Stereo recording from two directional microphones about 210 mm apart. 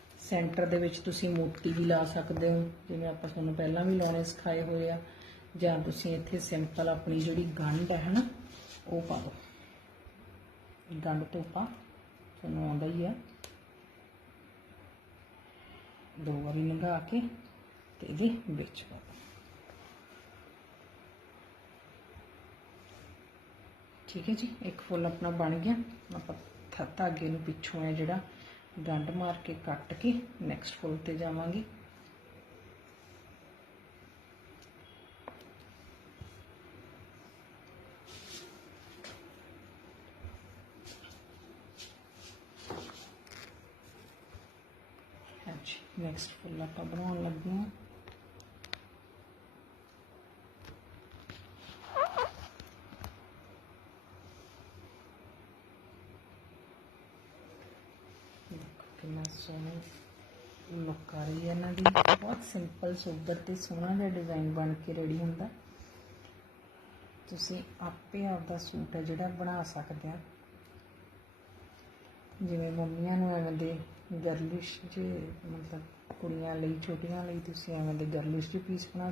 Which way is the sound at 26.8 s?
20° right (ahead or behind).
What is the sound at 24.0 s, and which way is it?
A woman's voice, 25° right (ahead or behind).